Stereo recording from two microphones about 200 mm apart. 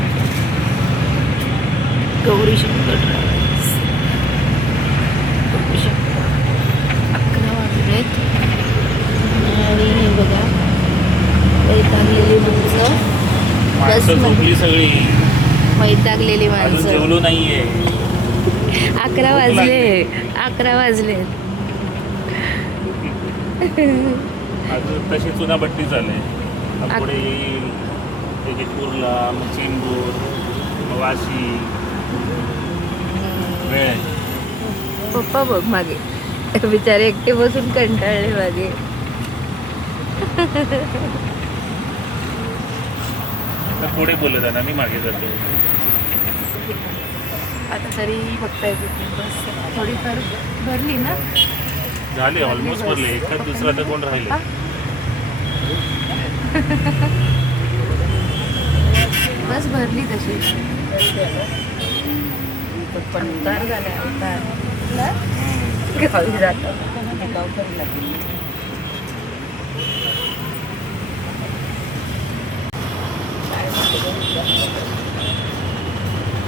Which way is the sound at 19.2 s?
45° right (ahead or behind).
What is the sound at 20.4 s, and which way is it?
Speech, 60° right (ahead or behind).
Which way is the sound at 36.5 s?
10° right (ahead or behind).